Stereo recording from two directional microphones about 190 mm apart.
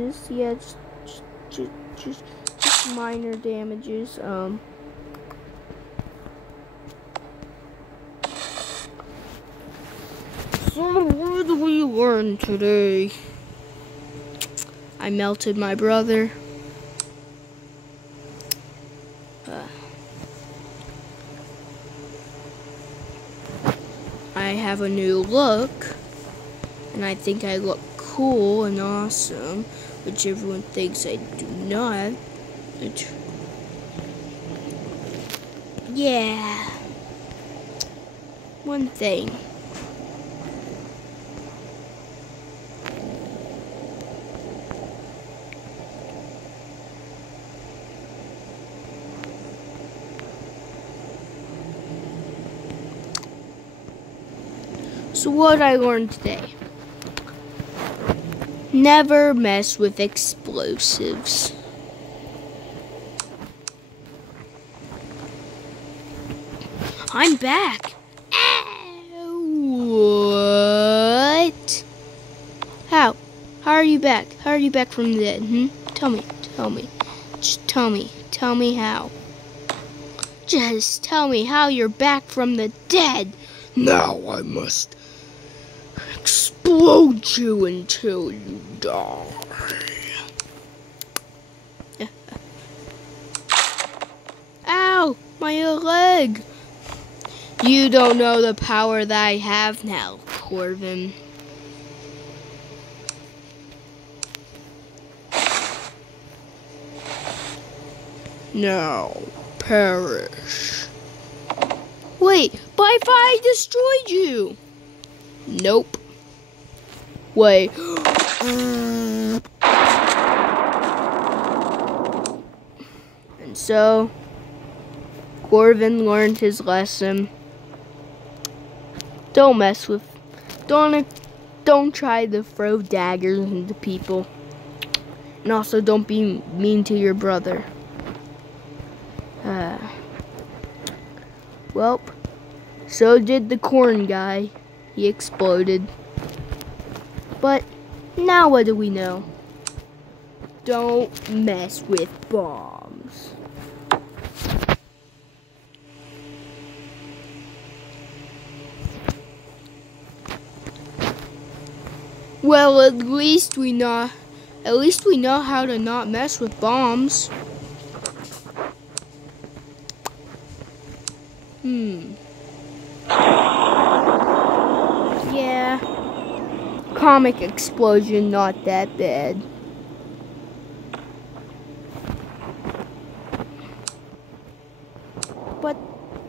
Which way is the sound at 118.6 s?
10° left (ahead or behind).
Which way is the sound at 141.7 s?
10° left (ahead or behind).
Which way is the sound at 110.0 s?
15° left (ahead or behind).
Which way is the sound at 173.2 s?
65° right (ahead or behind).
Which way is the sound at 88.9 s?
20° left (ahead or behind).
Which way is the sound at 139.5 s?
5° left (ahead or behind).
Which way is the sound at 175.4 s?
Centre (ahead or behind).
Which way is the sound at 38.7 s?
5° left (ahead or behind).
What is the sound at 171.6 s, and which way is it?
Speech, 15° left (ahead or behind).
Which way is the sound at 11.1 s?
10° left (ahead or behind).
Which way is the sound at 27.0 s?
10° left (ahead or behind).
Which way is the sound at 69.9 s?
5° left (ahead or behind).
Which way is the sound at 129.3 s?
Centre (ahead or behind).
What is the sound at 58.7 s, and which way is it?
Speech, 5° left (ahead or behind).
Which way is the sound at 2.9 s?
Centre (ahead or behind).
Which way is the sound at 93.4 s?
60° right (ahead or behind).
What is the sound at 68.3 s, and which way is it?
Crow, centre (ahead or behind).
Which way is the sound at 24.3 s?
10° left (ahead or behind).